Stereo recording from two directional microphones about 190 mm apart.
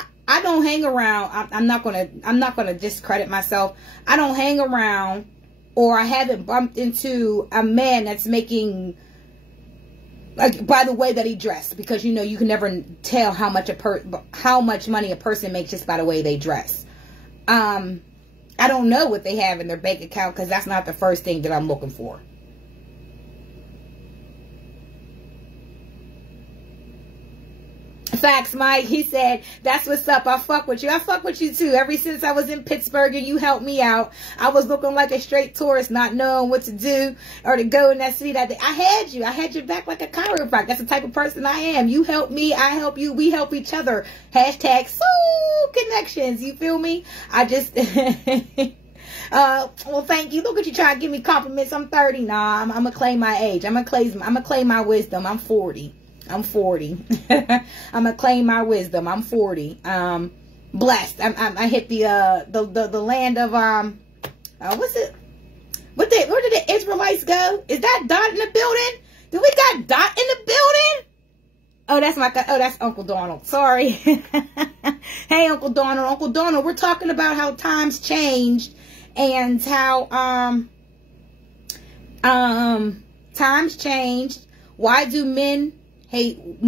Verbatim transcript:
I don't hang around. I'm, I'm not gonna. I'm not gonna discredit myself. I don't hang around, or I haven't bumped into a man that's making, like, by the way that he dressed, because you know you can never tell how much a per how much money a person makes just by the way they dress. Um, I don't know what they have in their bank account, because that's not the first thing that I'm looking for. Facts, Mike. He said, that's what's up. I fuck with you. I fuck with you too. Ever since I was in Pittsburgh and you helped me out, I was looking like a straight tourist, not knowing what to do or to go in that city that day. I had you. I had your back like a chiropractor. That's the type of person I am. You help me. I help you. We help each other. Hashtag Soul Connections. You feel me? I just... Uh, well, thank you. Look at you trying to give me compliments. I'm thirty. Nah, I'm, I'm going to claim my age. I'm going to claim, I'm going to claim my wisdom. I'm forty. I'm forty. I'm gonna claim my wisdom. I'm forty. Um, blessed. I'm, I'm, I hit the uh the, the the land of um, uh, what's it? What they? Where did the Israelites go? Is that Dot in the building? Do we got Dot in the building? Oh, that's my. Oh, that's Uncle Donald. Sorry. Hey, Uncle Donald. Uncle Donald. We're talking about how times changed and how um um times changed. Why do men hate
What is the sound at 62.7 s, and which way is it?
A woman's voice, 10° left (ahead or behind).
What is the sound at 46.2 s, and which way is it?
A woman's voice, 5° left (ahead or behind).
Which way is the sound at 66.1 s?
Centre (ahead or behind).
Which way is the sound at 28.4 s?
5° left (ahead or behind).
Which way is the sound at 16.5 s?
15° left (ahead or behind).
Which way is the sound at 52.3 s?
5° left (ahead or behind).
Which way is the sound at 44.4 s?
5° left (ahead or behind).